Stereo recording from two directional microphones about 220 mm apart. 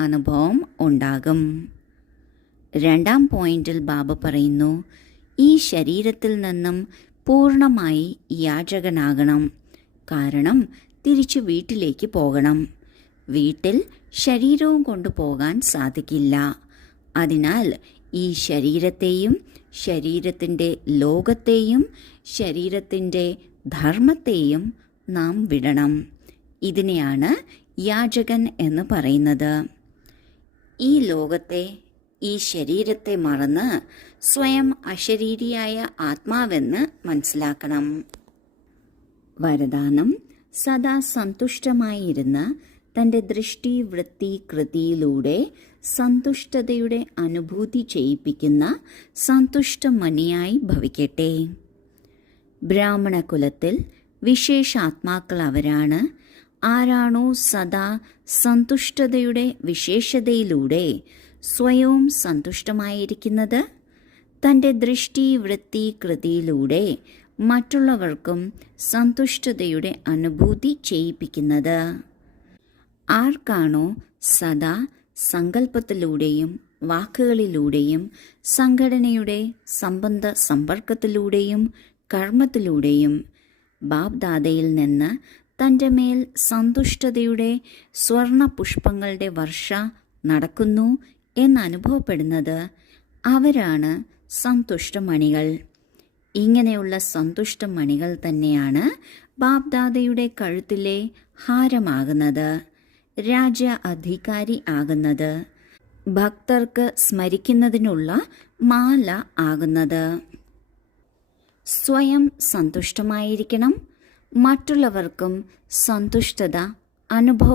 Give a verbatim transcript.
അനുഭവം ഉണ്ടാകും. രണ്ടാം പോയിന്റിൽ ബാബ പറയുന്നു, ഈ ശരീരത്തിൽ നിന്നും പൂർണ്ണമായി യാചകനാകണം. കാരണം തിരിച്ചു വീട്ടിലേക്ക് പോകണം. വീട്ടിൽ ശരീരവും കൊണ്ടുപോകാൻ സാധിക്കില്ല. അതിനാൽ ഈ ശരീരത്തെയും ശരീരത്തിൻ്റെ ലോകത്തെയും ശരീരത്തിൻ്റെ ധർമ്മത്തെയും നാം വിടണം. ഇതിനെയാണ് യാചകൻ എന്ന് പറയുന്നത്. ഈ ലോകത്തെ, ഈ ശരീരത്തെ മറന്ന് സ്വയം അശരീരിയായ ആത്മാവെന്ന് മനസ്സിലാക്കണം. വരദാനം: സദാ സന്തുഷ്ടമായിരുന്ന തൻ്റെ ദൃഷ്ടി, വൃത്തി, കൃതിയിലൂടെ സന്തുഷ്ടതയുടെ അനുഭൂതി ചെയ്യിപ്പിക്കുന്ന സന്തുഷ്ടമണിയായി ഭവിക്കട്ടെ. ബ്രാഹ്മണകുലത്തിൽ വിശേഷാത്മാക്കൾ അവരാണ്. ആരാണോ സദാ സന്തുഷ്ടതയുടെ വിശേഷതയിലൂടെ സ്വയവും സന്തുഷ്ടമായിരിക്കുന്നത്, തൻ്റെ ദൃഷ്ടി, വൃത്തി, കൃതിയിലൂടെ മറ്റുള്ളവർക്കും സന്തുഷ്ടതയുടെ അനുഭൂതി ചെയ്യിപ്പിക്കുന്നത്. ആർക്കാണോ സദാ സങ്കല്പത്തിലൂടെയും വാക്കുകളിലൂടെയും സംഘടനയുടെ സംബന്ധ സമ്പർക്കത്തിലൂടെയും കർമ്മത്തിലൂടെയും ബാബ്ദാദയിൽ നിന്ന് തൻ്റെ മേൽ സന്തുഷ്ടതയുടെ സ്വർണ പുഷ്പങ്ങളുടെ വർഷ നടക്കുന്നു എന്നനുഭവപ്പെടുന്നത്, അവരാണ് സന്തുഷ്ടമണികൾ. ഇങ്ങനെയുള്ള സന്തുഷ്ടമണികൾ തന്നെയാണ് ബാബ്ദാദയുടെ കഴുത്തിലെ ഹാരമാകുന്നത്, രാജ്യ അധികാരി ആകുന്നത്, ഭക്തർക്ക് സ്മരിക്കുന്നതിനുള്ള മാല ആകുന്നത്. സ്വയം സന്തുഷ്ടമായിരിക്കണം, മറ്റുള്ളവർക്കും സന്തുഷ്ടത അനുഭവം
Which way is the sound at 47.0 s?
50° left (ahead or behind).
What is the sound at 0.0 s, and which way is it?
A woman's voice, 50° left (ahead or behind).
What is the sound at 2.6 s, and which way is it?
A woman's voice, 45° left (ahead or behind).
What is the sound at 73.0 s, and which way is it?
A woman's voice, 50° left (ahead or behind).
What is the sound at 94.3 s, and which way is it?
Speech, 50° left (ahead or behind).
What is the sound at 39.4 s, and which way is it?
A woman's voice, 45° left (ahead or behind).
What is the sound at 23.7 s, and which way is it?
A woman's voice, 45° left (ahead or behind).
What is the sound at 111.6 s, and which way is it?
Speech, 40° left (ahead or behind).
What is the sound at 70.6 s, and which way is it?
A woman's voice, 45° left (ahead or behind).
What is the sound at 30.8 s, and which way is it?
A woman's voice, 45° left (ahead or behind).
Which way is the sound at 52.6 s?
50° left (ahead or behind).